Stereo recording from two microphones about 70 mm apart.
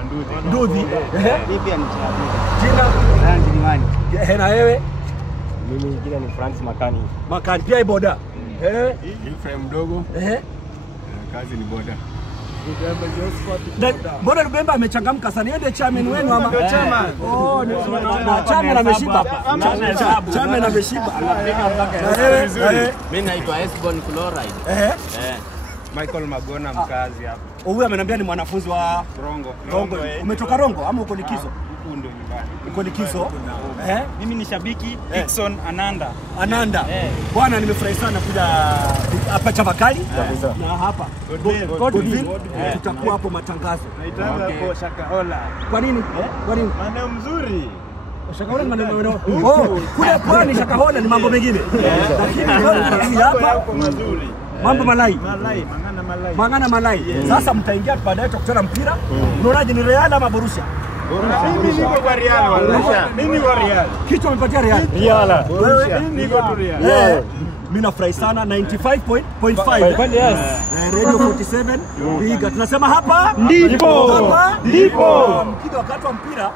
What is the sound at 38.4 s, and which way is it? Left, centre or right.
Vehicle, left.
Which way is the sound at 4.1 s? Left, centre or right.
Left.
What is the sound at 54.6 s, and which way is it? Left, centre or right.
Speech, left.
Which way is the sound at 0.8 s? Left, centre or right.
Left.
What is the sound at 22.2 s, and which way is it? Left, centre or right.
Speech, left.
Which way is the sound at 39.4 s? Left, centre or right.
Centre.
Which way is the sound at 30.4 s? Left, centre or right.
Left.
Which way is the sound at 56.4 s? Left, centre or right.
Left.